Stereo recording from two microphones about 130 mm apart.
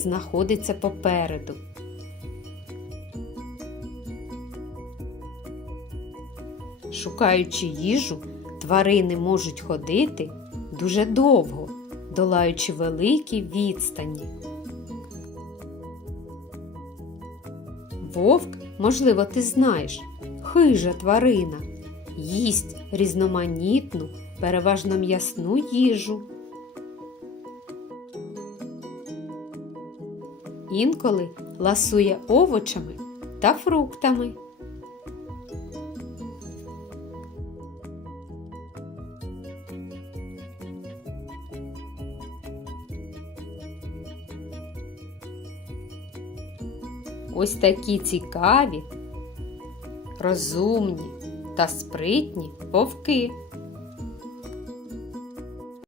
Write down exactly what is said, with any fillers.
знаходиться попереду. Шукаючи їжу, тварини можуть ходити дуже довго, долаючи великі відстані. Вовк, можливо, ти знаєш, хижа тварина, їсть різноманітну, переважно м'ясну їжу. Інколи ласує овочами та фруктами. Ось такі цікаві, розумні та спритні вовки.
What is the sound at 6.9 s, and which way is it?
Speech, 55° left (ahead or behind).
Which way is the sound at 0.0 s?
85° left.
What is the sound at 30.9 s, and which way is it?
Speech, 70° left (ahead or behind).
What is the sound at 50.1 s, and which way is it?
Speech, 40° left (ahead or behind).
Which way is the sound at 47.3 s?
50° left (ahead or behind).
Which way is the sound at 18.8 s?
60° left (ahead or behind).